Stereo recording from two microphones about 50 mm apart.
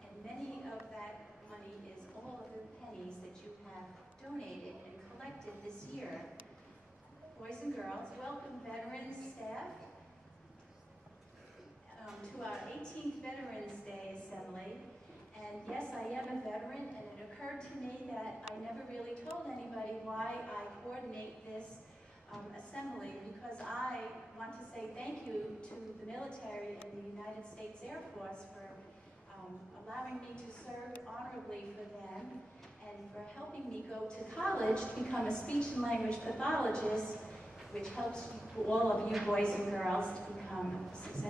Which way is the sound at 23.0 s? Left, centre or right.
Centre.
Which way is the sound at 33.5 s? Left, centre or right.
Left.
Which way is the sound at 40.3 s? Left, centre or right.
Centre.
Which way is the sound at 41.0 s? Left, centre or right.
Centre.